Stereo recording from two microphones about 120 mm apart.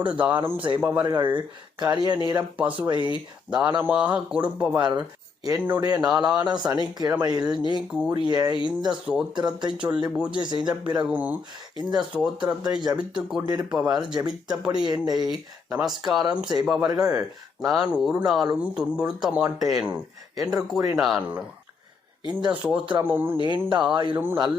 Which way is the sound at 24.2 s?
20° right (ahead or behind).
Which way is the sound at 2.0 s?
35° right (ahead or behind).